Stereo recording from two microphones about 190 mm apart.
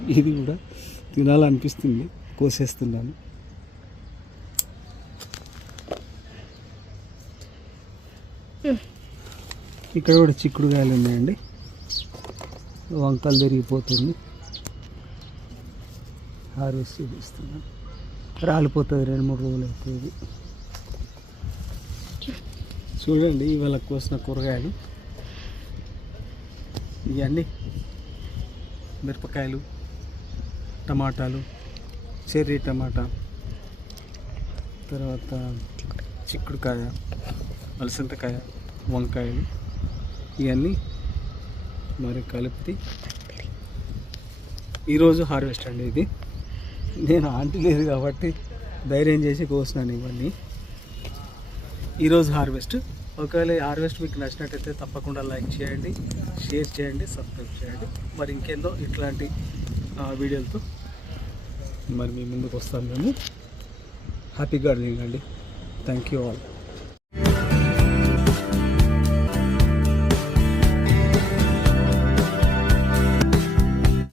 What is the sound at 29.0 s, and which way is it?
Speech, 10° left (ahead or behind).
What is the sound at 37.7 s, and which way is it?
Speech, 10° left (ahead or behind).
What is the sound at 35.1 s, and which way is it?
Speech, 10° left (ahead or behind).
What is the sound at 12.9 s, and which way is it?
Speech, 20° right (ahead or behind).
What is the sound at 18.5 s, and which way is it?
Speech, 10° right (ahead or behind).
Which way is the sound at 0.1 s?
30° left (ahead or behind).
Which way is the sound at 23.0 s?
30° left (ahead or behind).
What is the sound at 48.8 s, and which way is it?
Speech, 20° left (ahead or behind).